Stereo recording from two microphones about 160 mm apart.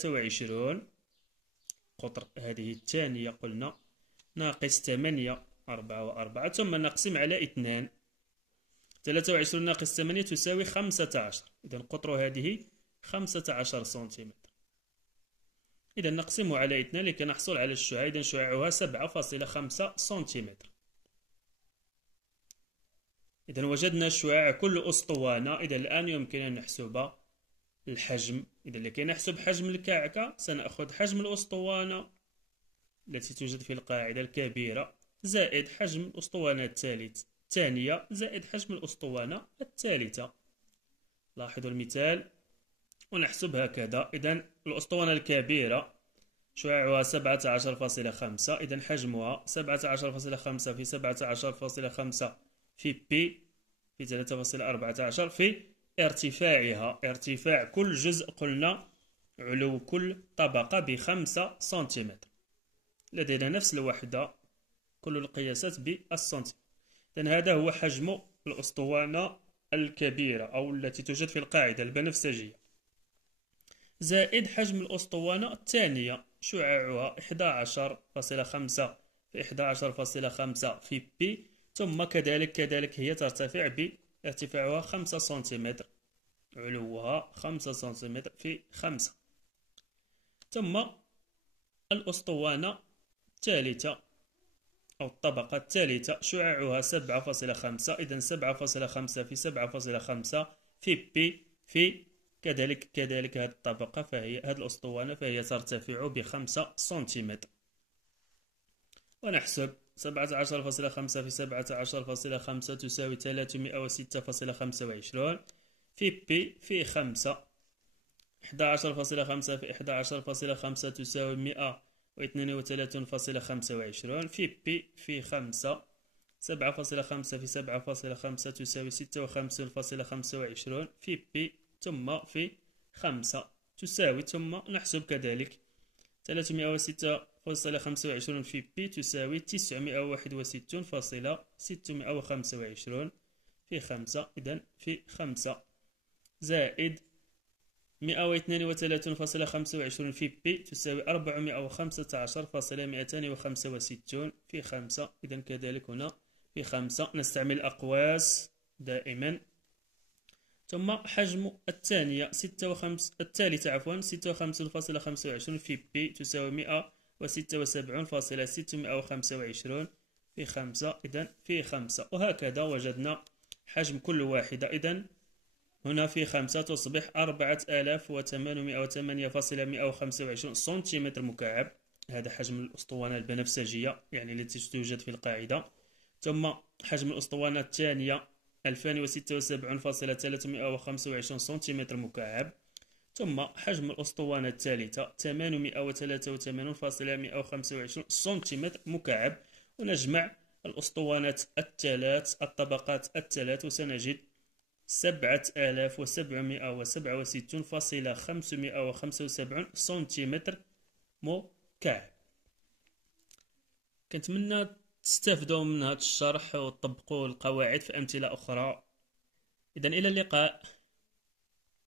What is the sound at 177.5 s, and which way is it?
Speech, 50° right (ahead or behind).